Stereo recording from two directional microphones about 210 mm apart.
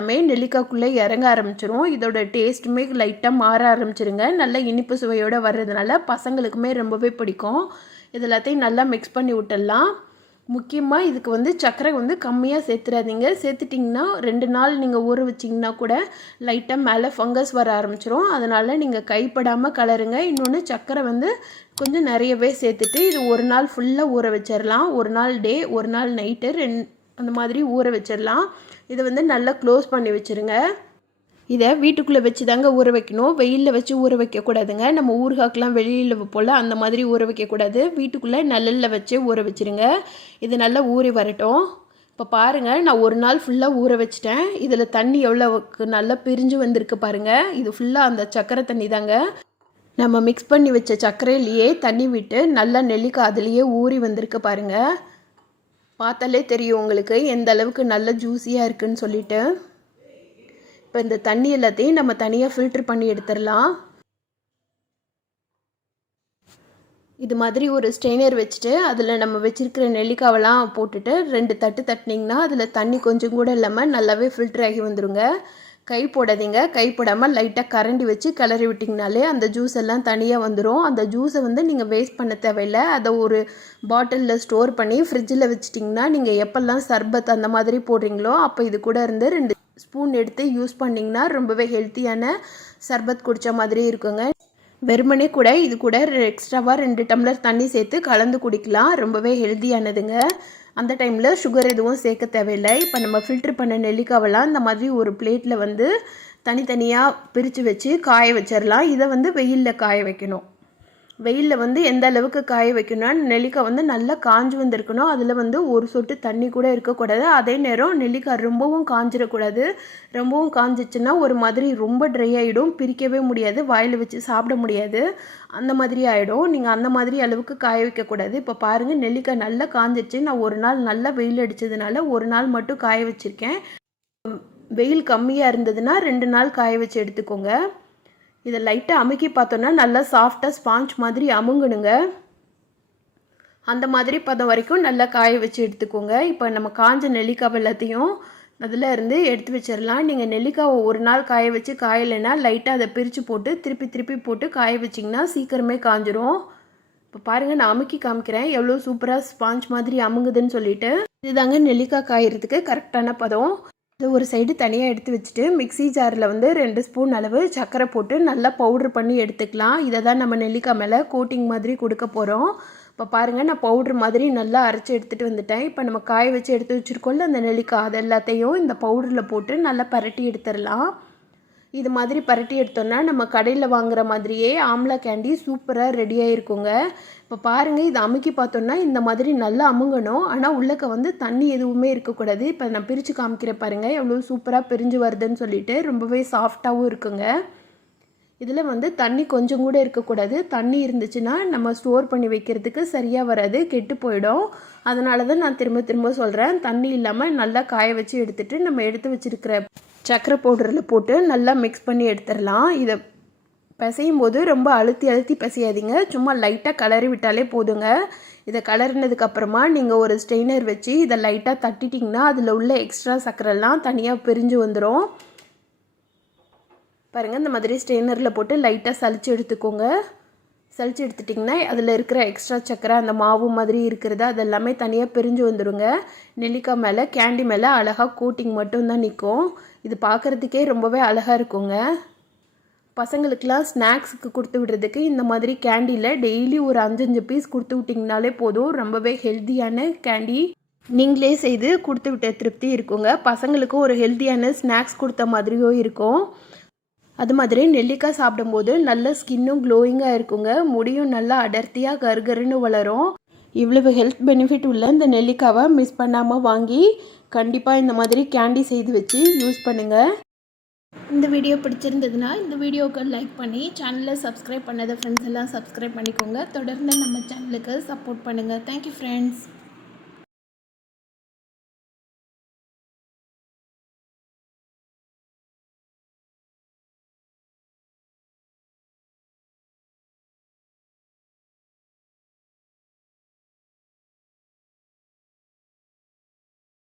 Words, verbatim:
நெல்லிக்காய்க்குள்ளே இறங்க ஆரம்பிச்சிடும். இதோட டேஸ்ட்டுமே லைட்டாக மாற ஆரம்பிச்சிருங்க. நல்ல இனிப்பு சுவையோடு வர்றதுனால பசங்களுக்குமே ரொம்பவே பிடிக்கும். இது எல்லாத்தையும் நல்லா மிக்ஸ் பண்ணி விட்டுடலாம். முக்கியமாக இதுக்கு வந்து சர்க்கரை வந்து கம்மியாக சேர்த்துறாதீங்க. சேர்த்துட்டிங்கன்னா ரெண்டு நாள் நீங்கள் ஊற வச்சிங்கன்னா கூட லைட்டாக மேலே ஃபங்கஸ் வர ஆரம்பிச்சிடும். அதனால் நீங்கள் கைப்படாமல் கலருங்க. இன்னொன்று சர்க்கரை வந்து கொஞ்சம் நிறையவே சேர்த்துட்டு இது ஒரு நாள் ஃபுல்லாக ஊற வச்சிடலாம். ஒரு நாள் டே ஒரு நாள் நைட்டு ரெண்டு அந்த மாதிரி ஊற வச்சிடலாம். இதை வந்து நல்லா க்ளோஸ் பண்ணி வச்சுருங்க. இதை வீட்டுக்குள்ளே வச்சு தாங்க ஊற வைக்கணும். வெயிலில் வச்சு ஊற வைக்கக்கூடாதுங்க. நம்ம ஊறுகாக்கெலாம் வெளியில் போல் அந்த மாதிரி ஊற வைக்கக்கூடாது. வீட்டுக்குள்ளே நிழலில் வச்சு ஊற வச்சுருங்க. இது நல்லா ஊறி வரட்டும். இப்போ பாருங்கள், நான் ஒரு நாள் ஃபுல்லாக ஊற வச்சிட்டேன். இதில் தண்ணி எவ்வளோக்கு நல்லா பிரிஞ்சு வந்திருக்கு பாருங்கள். இது ஃபுல்லாக அந்த சர்க்கரை தண்ணி தாங்க. நம்ம மிக்ஸ் பண்ணி வச்ச சர்க்கரையிலேயே தண்ணி விட்டு நல்லா நெல்லிக்காய் அதுலேயே ஊறி வந்திருக்கு பாருங்கள். பார்த்தாலே தெரியும் உங்களுக்கு எந்த அளவுக்கு நல்ல ஜூஸியாக இருக்குதுன்னு சொல்லிட்டு. இப்போ இந்த தண்ணி எல்லாத்தையும் நம்ம தனியாக ஃபில்ட்ரு பண்ணி எடுத்துடலாம். இது மாதிரி ஒரு ஸ்ட்ரெயினர் வச்சுட்டு அதில் நம்ம வச்சுருக்கிற நெல்லிக்காவெல்லாம் போட்டுட்டு ரெண்டு தட்டு தட்டினீங்கன்னா அதில் தண்ணி கொஞ்சம் கூட இல்லாமல் நல்லாவே ஃபில்ட்ரு ஆகி வந்துடுங்க. கை போடாதீங்க. கை போடாமல் லைட்டாக கரண்டி வச்சு கிளறி விட்டிங்கனாலே அந்த ஜூஸ் எல்லாம் தனியாக வந்துடும். அந்த ஜூஸை வந்து நீங்கள் வேஸ்ட் பண்ண தேவையில்லை. அதை ஒரு பாட்டிலில் ஸ்டோர் பண்ணி ஃப்ரிட்ஜில் வச்சிட்டிங்கன்னா நீங்கள் எப்போல்லாம் சர்பத் அந்த மாதிரி போடுறீங்களோ அப்போ இது கூட இருந்து ரெண்டு ஸ்பூன் எடுத்து யூஸ் பண்ணிங்கன்னா ரொம்பவே ஹெல்த்தியான சர்பத் குடித்த மாதிரி இருக்குங்க. வெறுமனே கூட இது கூட எக்ஸ்ட்ராவாக ரெண்டு டம்ளர் தண்ணி சேர்த்து கலந்து குடிக்கலாம். ரொம்பவே ஹெல்த்தியானதுங்க. அந்த டைமில் சுகர் எதுவும் சேர்க்க தேவையில்லை. இப்போ நம்ம ஃபில்ட்ரு பண்ண நெல்லிக்காவெல்லாம் இந்த மாதிரி ஒரு பிளேட்டில் வந்து தனித்தனியாக பிரித்து வச்சு காய வச்சிடலாம். இதை வந்து வெயிலில் காய வைக்கணும். வெயிலில் வந்து எந்த அளவுக்கு காய வைக்கணும்னா நெல்லிக்காய் வந்து நல்லா காஞ்சி வந்திருக்கணும். அதில் வந்து ஒரு சொட்டு தண்ணி கூட இருக்கக்கூடாது. அதே நேரம் நெல்லிக்காய் ரொம்பவும் காஞ்சிடக்கூடாது. ரொம்பவும் காஞ்சிச்சுன்னா ஒரு மாதிரி ரொம்ப ட்ரை ஆகிடும். பிரிக்கவே முடியாது. வாயில் வச்சு சாப்பிட முடியாது. அந்த மாதிரி ஆகிடும். நீங்கள் அந்த மாதிரி அளவுக்கு காய வைக்கக்கூடாது. இப்போ பாருங்கள், நெல்லிக்காய் நல்லா காஞ்சிச்சு. நான் ஒரு நாள் நல்லா வெயில் அடித்ததுனால ஒரு நாள் மட்டும் காய வச்சுருக்கேன். வெயில் கம்மியாக இருந்ததுன்னா ரெண்டு நாள் காய வச்சு எடுத்துக்கோங்க. இதை லைட்டாக அமுக்கி பார்த்தோன்னா நல்லா சாஃப்டாக ஸ்பாஞ்ச் மாதிரி அமுங்கணுங்க. அந்த மாதிரி பதம் வரைக்கும் நல்லா காய வச்சு எடுத்துக்கோங்க. இப்போ நம்ம காஞ்ச நெல்லிக்காய் எல்லாத்தையும் அதில் இருந்து எடுத்து வச்சிடலாம். நீங்கள் நெல்லிக்காவை ஒரு நாள் காய வச்சு காயலைன்னா லைட்டாக அதை பிரித்து போட்டு திருப்பி திருப்பி போட்டு காய வச்சிங்கன்னா சீக்கிரமே காஞ்சிரும். இப்போ பாருங்கள், நான் அமுக்கி காமிக்கிறேன் எவ்வளோ சூப்பராக ஸ்பாஞ்ச் மாதிரி அமுங்குதுன்னு சொல்லிட்டு. இதுதாங்க நெல்லிக்காய் காயறதுக்கு கரெக்டான பதம். இது ஒரு சைடு தனியாக எடுத்து வச்சுட்டு மிக்சி ஜாரில் வந்து ரெண்டு ஸ்பூன் அளவு சர்க்கரை போட்டு நல்லா பவுட்ரு பண்ணி எடுத்துக்கலாம். இதை தான் நம்ம நெல்லிக்காய் மேலே கோட்டிங் மாதிரி கொடுக்க போகிறோம். இப்போ பாருங்கள், நான் பவுட்ரு மாதிரி நல்லா அரைச்சி எடுத்துகிட்டு வந்துட்டேன். இப்போ நம்ம காய வச்சு எடுத்து வச்சுருக்கோம்ல அந்த நெல்லிக்காய், அது எல்லாத்தையும் இந்த பவுடரில் போட்டு நல்லா பரட்டி எடுத்துடலாம். இது மாதிரி பரட்டி எடுத்தோன்னா நம்ம கடையில் வாங்குகிற மாதிரியே ஆம்லா கேண்டி சூப்பராக ரெடியாக இருக்குங்க. இப்போ பாருங்கள், இதை அமுக்கி பார்த்தோன்னா இந்த மாதிரி நல்லா அமுங்கணும். ஆனால் உள்ளக்க வந்து தண்ணி எதுவுமே இருக்கக்கூடாது. இப்போ நான் பிரித்து காமிக்கிற பாருங்கள் எவ்வளோ சூப்பராக பிரிஞ்சு வருதுன்னு சொல்லிட்டு. ரொம்பவே சாஃப்டாகவும் இருக்குங்க. இதில் வந்து தண்ணி கொஞ்சம் கூட இருக்கக்கூடாது. தண்ணி இருந்துச்சுன்னா நம்ம ஸ்டோர் பண்ணி வைக்கிறதுக்கு சரியாக வராது, கெட்டு போயிடும். அதனால தான் நான் திரும்ப திரும்ப சொல்கிறேன், தண்ணி இல்லாமல் நல்லா காய வச்சு எடுத்துகிட்டு நம்ம எடுத்து வச்சுருக்கிற சர்க்கரை பவுடரில் போட்டு நல்லா மிக்ஸ் பண்ணி எடுத்துடலாம். இதை பிசையும் போது ரொம்ப அழுத்தி அழுத்தி பிசையாதீங்க. சும்மா லைட்டாக கலரி விட்டாலே போதுங்க. இதை கலரினதுக்கப்புறமா நீங்கள் ஒரு ஸ்ட்ரெயினர் வச்சு இதை லைட்டாக தட்டிட்டிங்கன்னா அதில் உள்ள எக்ஸ்ட்ரா சர்க்கரைலாம் தனியாக பிரிஞ்சு வந்துடும். பாருங்கள், இந்த மாதிரி ஸ்ட்ரெயினரில் போட்டு லைட்டாக சளிச்சு எடுத்துக்கோங்க. சளிச்சு எடுத்துட்டிங்கன்னா அதில் இருக்கிற எக்ஸ்ட்ரா சக்கரை அந்த மாவு மாதிரி இருக்கிறது அதெல்லாமே தனியாக பிரிஞ்சு வந்துடுங்க. நெல்லிக்காய் மேலே கேண்டி மேலே அழகாக கோட்டிங் மட்டும்தான் நிற்கும். இது பார்க்குறதுக்கே ரொம்பவே அழகாக இருக்குங்க. பசங்களுக்கெலாம் ஸ்நாக்ஸுக்கு கொடுத்து விடுறதுக்கு இந்த மாதிரி கேண்டியில் டெய்லி ஒரு அஞ்சஞ்சு பீஸ் கொடுத்து விட்டிங்கனாலே போதும். ரொம்பவே ஹெல்த்தியான கேண்டி. நீங்களே செய்து கொடுத்து விட்ட திருப்தி இருக்குங்க. பசங்களுக்கும் ஒரு ஹெல்த்தியான ஸ்நாக்ஸ் கொடுத்த மாதிரியும் இருக்கும். அது மாதிரி நெல்லிக்காய் சாப்பிடும்போது நல்ல ஸ்கின்னும் க்ளோயிங்காக இருக்குங்க. முடியும் நல்லா அடர்த்தியாக கருகருன்னு வளரும். இவ்வளவு ஹெல்த் பெனிஃபிட் உள்ள இந்த நெல்லிக்காவை மிஸ் பண்ணாமல் வாங்கி கண்டிப்பாக இந்த மாதிரி கேண்டி செய்து வச்சு யூஸ் பண்ணுங்கள். இந்த வீடியோ பிடிச்சிருந்ததுன்னா இந்த வீடியோவுக்கு லைக் பண்ணி சேனலை சப்ஸ்கிரைப் பண்ணாத ஃப்ரெண்ட்ஸ் எல்லாம் சப்ஸ்கிரைப் பண்ணிக்கோங்க. தொடர்ந்து நம்ம சேனலுக்கு சப்போர்ட் பண்ணுங்கள். Thank you friends.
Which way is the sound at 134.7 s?
15° left (ahead or behind).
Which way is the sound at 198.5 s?
15° left (ahead or behind).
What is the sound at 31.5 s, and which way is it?
A woman's voice, 30° left (ahead or behind).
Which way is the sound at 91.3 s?
15° left (ahead or behind).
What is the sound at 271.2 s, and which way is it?
A woman's voice, 30° left (ahead or behind).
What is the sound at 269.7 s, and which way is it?
A woman's voice, 20° left (ahead or behind).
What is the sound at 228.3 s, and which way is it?
Speech, 15° left (ahead or behind).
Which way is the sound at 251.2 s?
10° left (ahead or behind).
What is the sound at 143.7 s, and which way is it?
A woman's voice, 15° left (ahead or behind).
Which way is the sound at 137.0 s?
15° left (ahead or behind).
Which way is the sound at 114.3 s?
15° left (ahead or behind).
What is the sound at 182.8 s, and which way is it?
A woman's voice, 15° left (ahead or behind).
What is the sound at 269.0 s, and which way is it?
Speech, centre (ahead or behind).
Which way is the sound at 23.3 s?
20° left (ahead or behind).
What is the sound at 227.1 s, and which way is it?
A woman's voice, 15° left (ahead or behind).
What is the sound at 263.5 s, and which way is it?
A woman's voice, 25° left (ahead or behind).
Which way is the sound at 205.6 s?
15° left (ahead or behind).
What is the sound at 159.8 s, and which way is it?
Speech, 15° left (ahead or behind).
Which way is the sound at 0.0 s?
15° left (ahead or behind).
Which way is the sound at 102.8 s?
Centre (ahead or behind).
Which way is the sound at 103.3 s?
15° left (ahead or behind).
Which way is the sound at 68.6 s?
20° left (ahead or behind).